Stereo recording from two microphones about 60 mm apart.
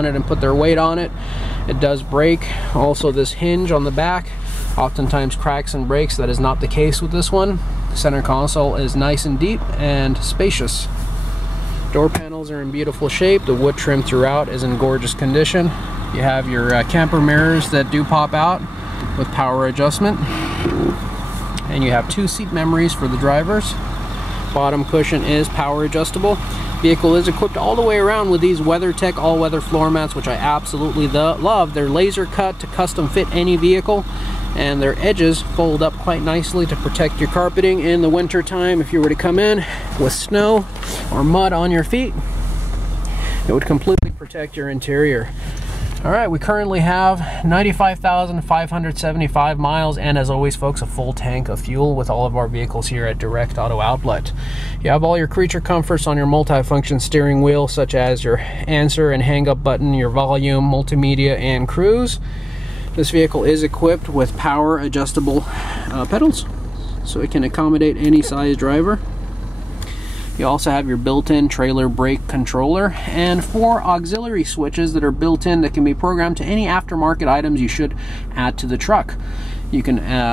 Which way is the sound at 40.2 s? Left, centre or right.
Centre.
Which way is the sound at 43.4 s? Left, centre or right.
Right.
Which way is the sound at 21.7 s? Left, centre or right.
Centre.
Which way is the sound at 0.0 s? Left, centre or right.
Centre.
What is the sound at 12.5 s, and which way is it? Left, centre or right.
Speech, centre.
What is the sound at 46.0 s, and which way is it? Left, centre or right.
Speech, centre.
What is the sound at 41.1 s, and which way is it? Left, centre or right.
Speech, centre.